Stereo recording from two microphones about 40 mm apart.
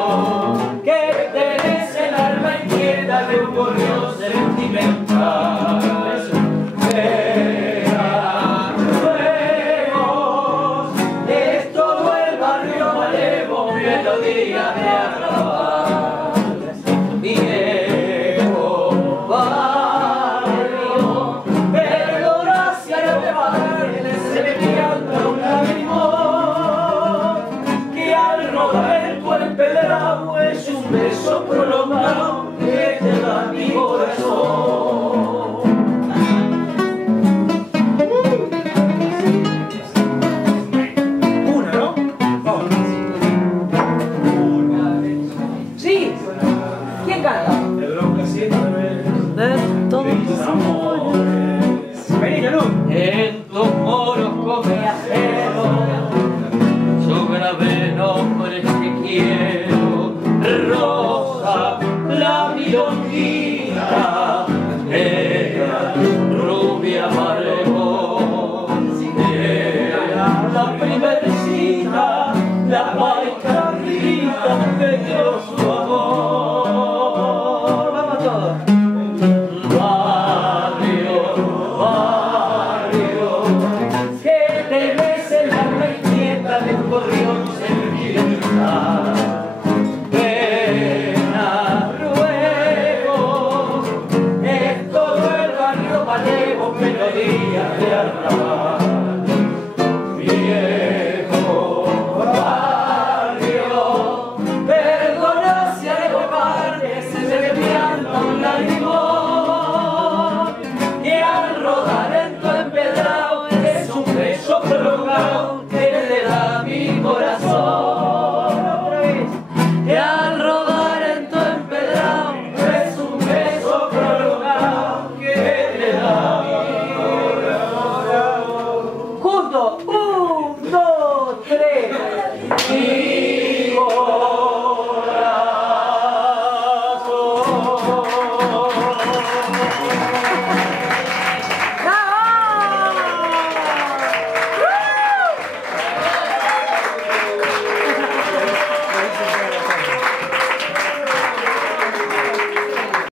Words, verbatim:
que tenés el alma inquieta de un gorrión sentimental. Vean luego, es todo el barrio malevo, melodía de arrabal. Viejo barrio, pero gracias a los barrios se me pianta un lagrimón, que al rodar el puente del agua es un beso prolongado que te da mi corazón. Una, ¿no? Vamos. Sí. ¿Quién canta? El loco siempre de todos tus amores. Vení, Calú. En tus moros come acero, yo grabé nombres que quiero. Rosa, la milonguita, negra, rubia, amargo, negra, la primercita, la paicarrita que dio su amor. Vamos todos. Barrio, barrio, que tenés el alma inquieta de un gorrión sentimental. Melodía de arrabal. Viejo barrio, perdona si algo parte, se me pianta un lagrimón, que al rodar en tu empedrado es un beso prolongado que te da mi corazón. Que al rodar en tu empedrado es un beso prolongado que te da mi corazón. Un, dos, tres. Mi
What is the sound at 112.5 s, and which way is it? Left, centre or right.
Choir, centre.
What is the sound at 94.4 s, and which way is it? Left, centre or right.
Music, centre.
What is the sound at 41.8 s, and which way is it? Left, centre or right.
Music, left.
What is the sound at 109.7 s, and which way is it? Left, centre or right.
Music, centre.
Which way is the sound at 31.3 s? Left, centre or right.
Left.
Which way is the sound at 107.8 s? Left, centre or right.
Centre.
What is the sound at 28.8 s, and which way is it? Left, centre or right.
Music, centre.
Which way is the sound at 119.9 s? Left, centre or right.
Right.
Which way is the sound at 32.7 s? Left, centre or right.
Centre.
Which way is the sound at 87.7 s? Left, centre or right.
Centre.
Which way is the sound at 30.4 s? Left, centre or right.
Centre.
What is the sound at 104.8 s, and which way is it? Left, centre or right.
Music, centre.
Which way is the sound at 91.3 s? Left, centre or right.
Centre.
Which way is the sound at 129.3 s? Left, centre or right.
Right.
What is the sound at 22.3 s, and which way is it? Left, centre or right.
Music, centre.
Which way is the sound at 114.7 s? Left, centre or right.
Centre.